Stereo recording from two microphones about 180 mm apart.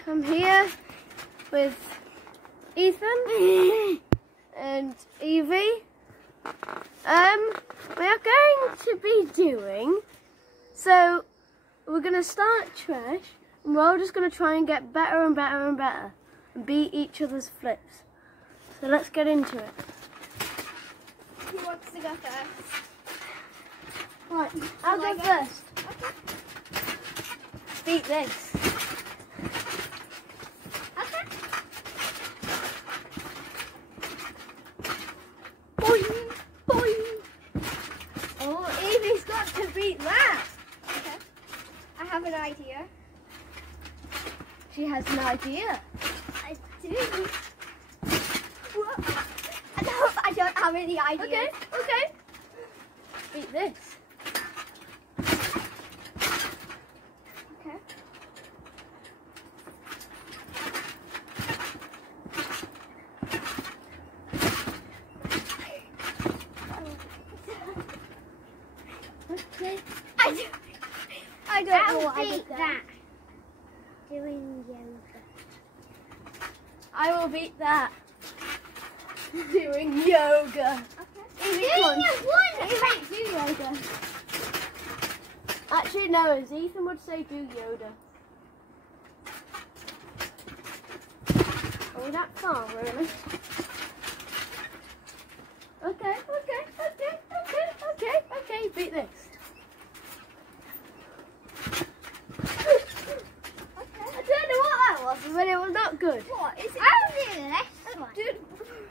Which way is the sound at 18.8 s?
Centre (ahead or behind).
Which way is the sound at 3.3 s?
10° left (ahead or behind).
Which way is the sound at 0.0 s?
Centre (ahead or behind).